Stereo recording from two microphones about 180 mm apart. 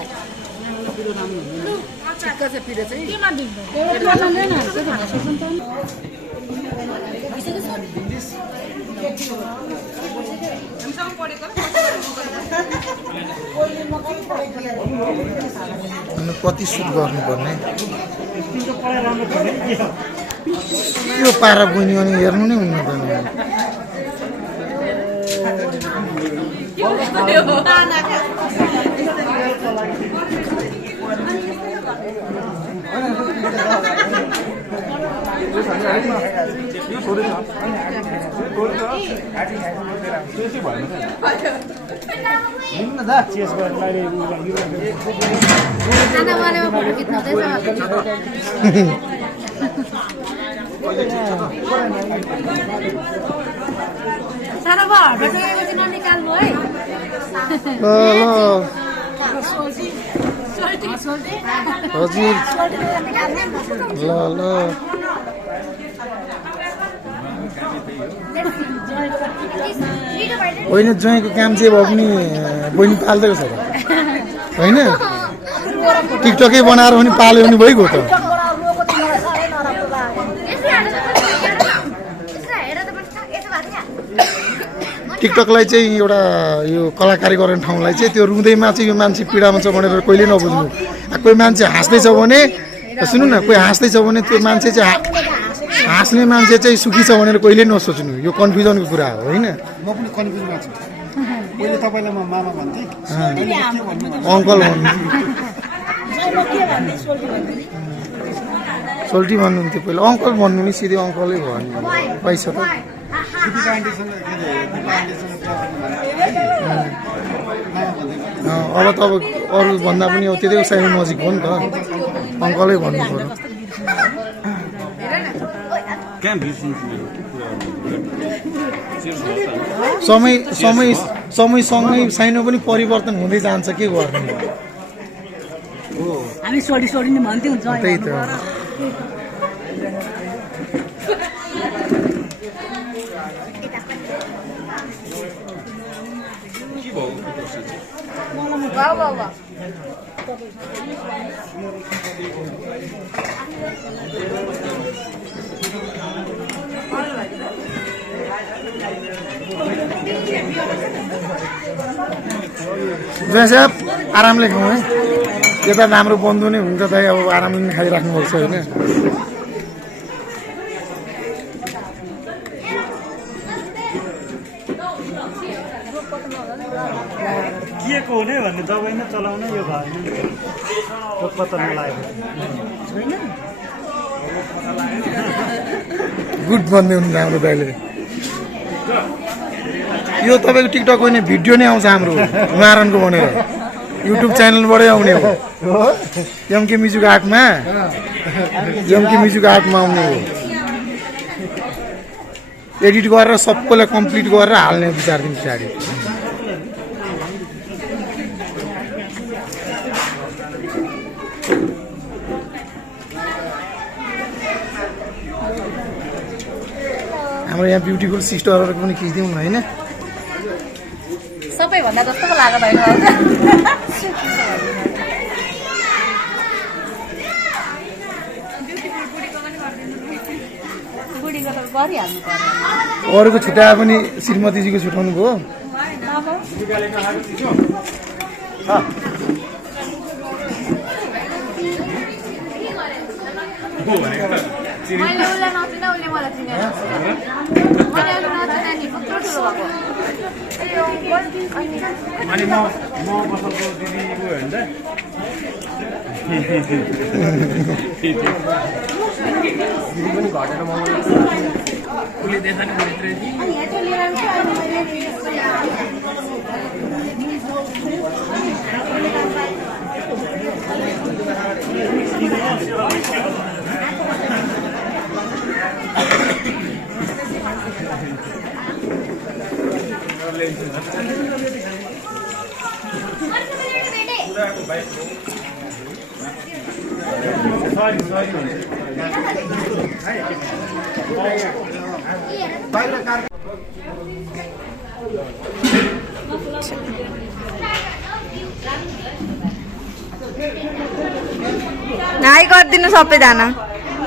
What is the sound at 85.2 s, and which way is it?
Speech, 5° right (ahead or behind).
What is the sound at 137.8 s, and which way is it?
Speech, 15° right (ahead or behind).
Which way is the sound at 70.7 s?
10° left (ahead or behind).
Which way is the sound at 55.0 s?
25° left (ahead or behind).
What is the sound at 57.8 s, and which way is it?
Speech, 10° left (ahead or behind).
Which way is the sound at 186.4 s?
20° right (ahead or behind).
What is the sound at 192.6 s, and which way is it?
A man's voice, centre (ahead or behind).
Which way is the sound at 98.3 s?
5° right (ahead or behind).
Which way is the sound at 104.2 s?
15° right (ahead or behind).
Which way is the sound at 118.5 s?
15° right (ahead or behind).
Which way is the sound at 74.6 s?
5° right (ahead or behind).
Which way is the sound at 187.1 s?
20° right (ahead or behind).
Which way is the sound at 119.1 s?
25° right (ahead or behind).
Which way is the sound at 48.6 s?
5° right (ahead or behind).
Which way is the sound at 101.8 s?
40° right (ahead or behind).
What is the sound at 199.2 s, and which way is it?
A man's voice, 15° right (ahead or behind).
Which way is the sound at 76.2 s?
Centre (ahead or behind).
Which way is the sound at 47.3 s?
Centre (ahead or behind).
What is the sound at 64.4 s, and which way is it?
Speech, centre (ahead or behind).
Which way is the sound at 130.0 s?
20° right (ahead or behind).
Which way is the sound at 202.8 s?
10° right (ahead or behind).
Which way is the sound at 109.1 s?
10° right (ahead or behind).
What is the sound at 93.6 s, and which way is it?
A man's voice, 5° left (ahead or behind).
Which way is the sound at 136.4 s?
15° left (ahead or behind).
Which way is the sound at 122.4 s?
10° right (ahead or behind).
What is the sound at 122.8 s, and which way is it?
A woman's voice, 5° left (ahead or behind).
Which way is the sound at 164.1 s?
10° right (ahead or behind).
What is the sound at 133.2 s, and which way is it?
Speech, 20° right (ahead or behind).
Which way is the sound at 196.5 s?
10° right (ahead or behind).